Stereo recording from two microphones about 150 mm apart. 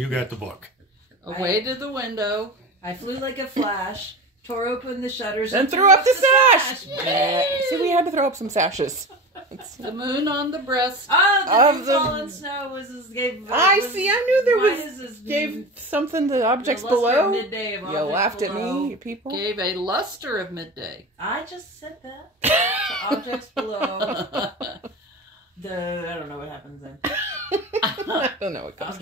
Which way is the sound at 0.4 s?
15° right (ahead or behind).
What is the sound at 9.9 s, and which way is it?
Speech, 30° right (ahead or behind).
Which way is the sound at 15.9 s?
15° right (ahead or behind).